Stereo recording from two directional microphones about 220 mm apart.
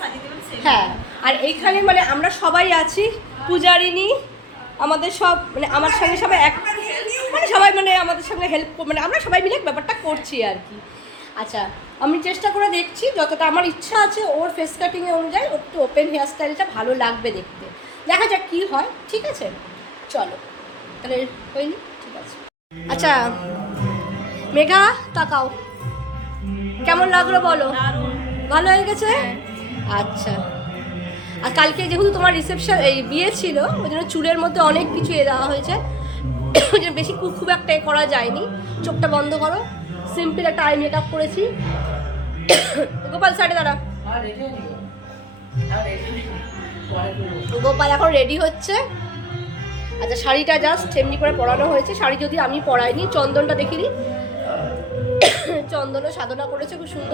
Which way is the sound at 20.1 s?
Centre (ahead or behind).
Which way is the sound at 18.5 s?
Centre (ahead or behind).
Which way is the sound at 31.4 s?
Centre (ahead or behind).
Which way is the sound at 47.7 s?
Centre (ahead or behind).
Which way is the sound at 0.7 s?
Centre (ahead or behind).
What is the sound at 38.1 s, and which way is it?
A woman's voice, centre (ahead or behind).